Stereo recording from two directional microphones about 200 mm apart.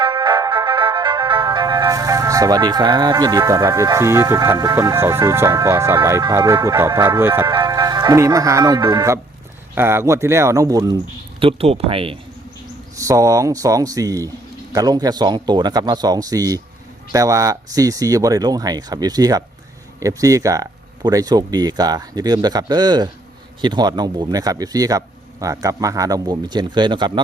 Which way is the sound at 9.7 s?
10° right (ahead or behind).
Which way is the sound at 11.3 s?
30° right (ahead or behind).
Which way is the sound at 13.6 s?
15° right (ahead or behind).